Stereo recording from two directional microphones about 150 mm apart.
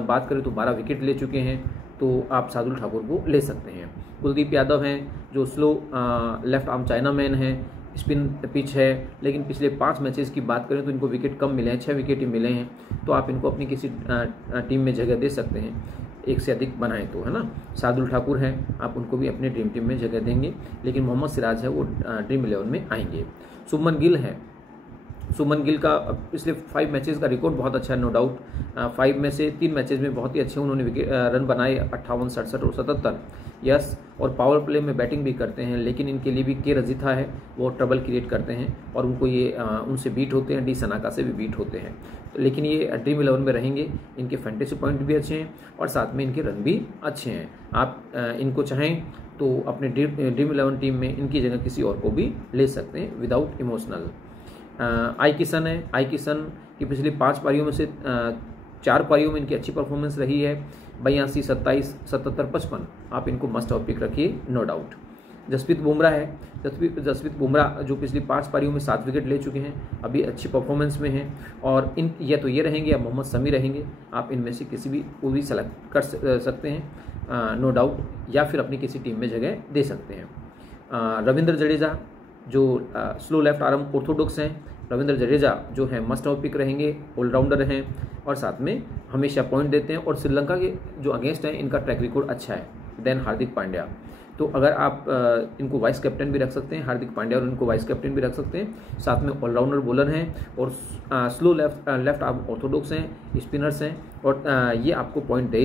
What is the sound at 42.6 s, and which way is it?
Speech, 15° right (ahead or behind).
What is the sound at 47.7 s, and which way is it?
Speech, 10° right (ahead or behind).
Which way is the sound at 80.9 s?
10° right (ahead or behind).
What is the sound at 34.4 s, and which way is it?
Speech, 15° right (ahead or behind).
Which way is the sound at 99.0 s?
5° right (ahead or behind).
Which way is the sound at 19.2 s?
15° right (ahead or behind).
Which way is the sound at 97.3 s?
10° left (ahead or behind).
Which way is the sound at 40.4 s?
15° right (ahead or behind).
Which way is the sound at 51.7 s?
Centre (ahead or behind).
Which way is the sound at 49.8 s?
15° right (ahead or behind).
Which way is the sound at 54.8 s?
10° right (ahead or behind).